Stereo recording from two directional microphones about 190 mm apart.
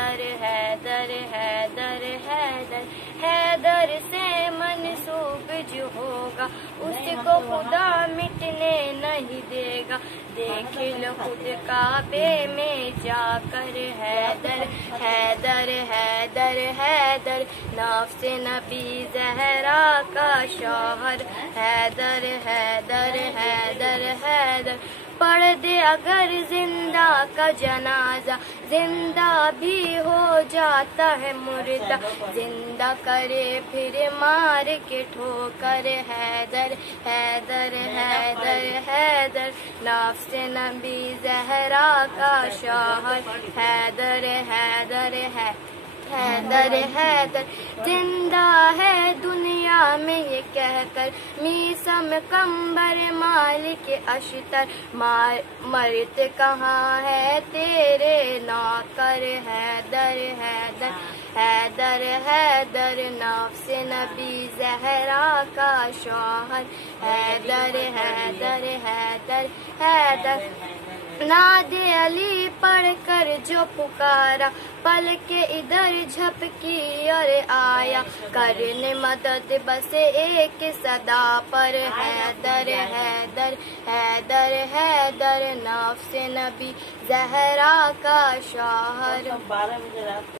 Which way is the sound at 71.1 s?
15° left (ahead or behind).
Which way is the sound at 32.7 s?
15° left (ahead or behind).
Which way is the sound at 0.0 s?
10° left (ahead or behind).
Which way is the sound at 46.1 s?
15° left (ahead or behind).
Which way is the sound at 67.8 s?
15° left (ahead or behind).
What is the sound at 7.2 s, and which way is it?
A woman's voice, 10° left (ahead or behind).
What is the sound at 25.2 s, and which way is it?
Music, 10° left (ahead or behind).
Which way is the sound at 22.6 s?
15° left (ahead or behind).